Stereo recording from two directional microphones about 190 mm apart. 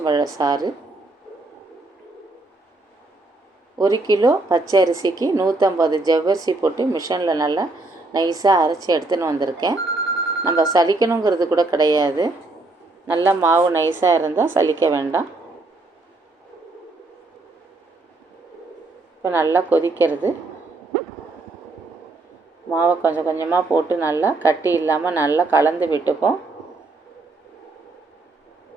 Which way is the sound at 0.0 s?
20° right (ahead or behind).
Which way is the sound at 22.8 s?
10° right (ahead or behind).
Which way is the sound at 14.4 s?
10° right (ahead or behind).